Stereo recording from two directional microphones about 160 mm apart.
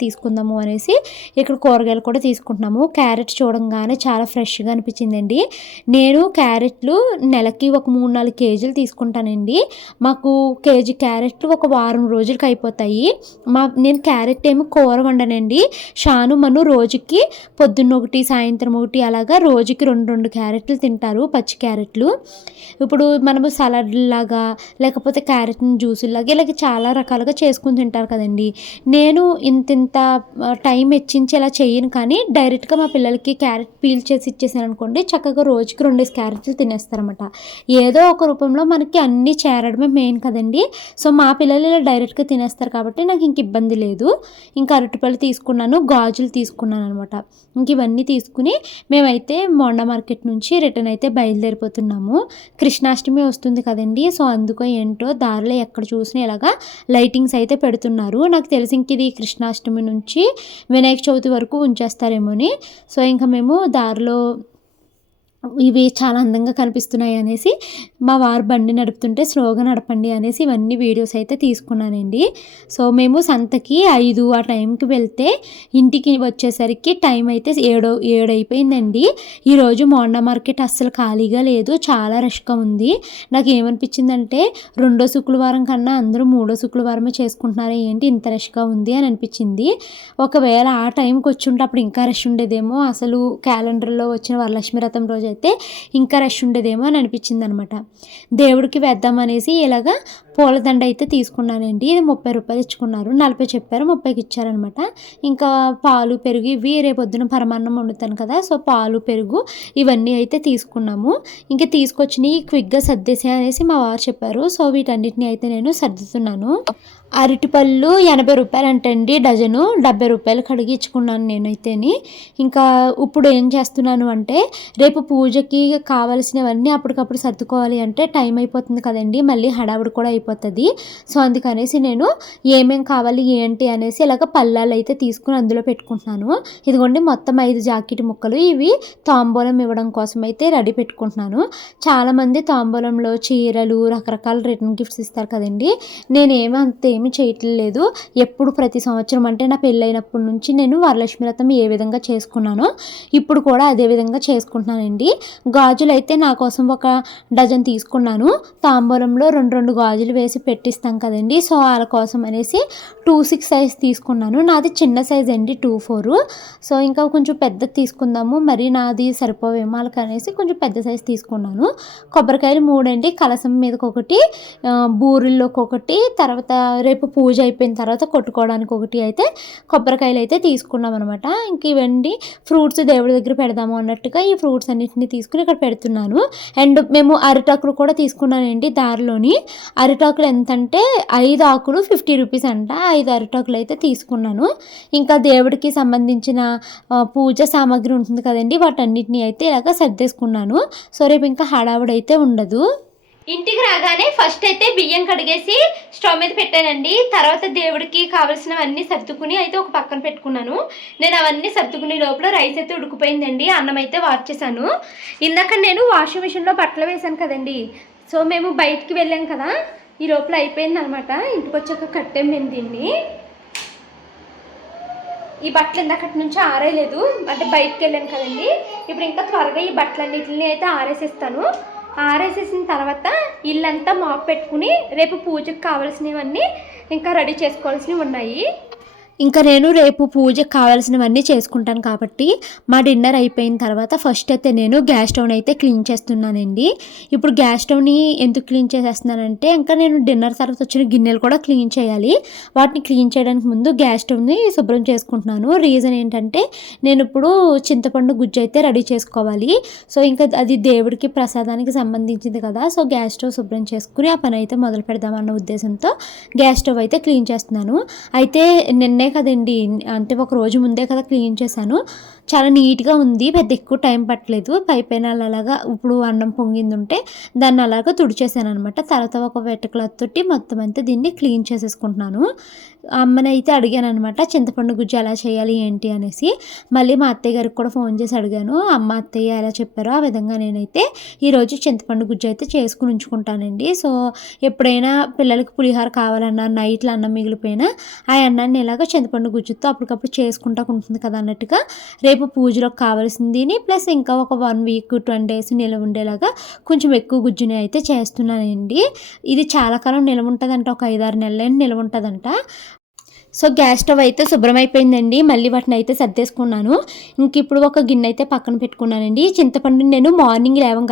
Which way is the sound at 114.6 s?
40° left (ahead or behind).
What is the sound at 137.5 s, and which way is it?
A woman's voice, 25° left (ahead or behind).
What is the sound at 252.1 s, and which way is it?
A woman's voice, 40° left (ahead or behind).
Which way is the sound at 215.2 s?
10° right (ahead or behind).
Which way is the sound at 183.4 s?
30° left (ahead or behind).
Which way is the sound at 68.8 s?
35° left (ahead or behind).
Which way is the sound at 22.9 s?
40° left (ahead or behind).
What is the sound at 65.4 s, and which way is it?
A woman's voice, 35° left (ahead or behind).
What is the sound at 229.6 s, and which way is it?
A woman's voice, 15° right (ahead or behind).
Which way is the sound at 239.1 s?
55° left (ahead or behind).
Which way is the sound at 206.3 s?
5° left (ahead or behind).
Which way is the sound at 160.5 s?
35° left (ahead or behind).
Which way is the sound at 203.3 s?
5° left (ahead or behind).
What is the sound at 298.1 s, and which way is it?
A woman's voice, 45° left (ahead or behind).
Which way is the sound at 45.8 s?
40° left (ahead or behind).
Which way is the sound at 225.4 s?
20° right (ahead or behind).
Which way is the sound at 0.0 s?
45° left (ahead or behind).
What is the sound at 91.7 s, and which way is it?
A woman's voice, 40° left (ahead or behind).